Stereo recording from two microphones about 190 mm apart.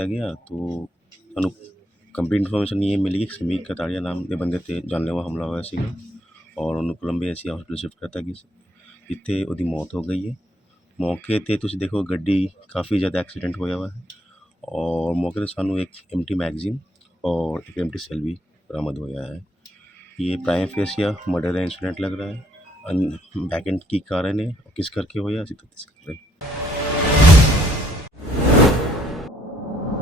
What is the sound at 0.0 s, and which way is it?
Speech, centre (ahead or behind).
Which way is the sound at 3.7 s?
Centre (ahead or behind).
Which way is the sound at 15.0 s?
5° left (ahead or behind).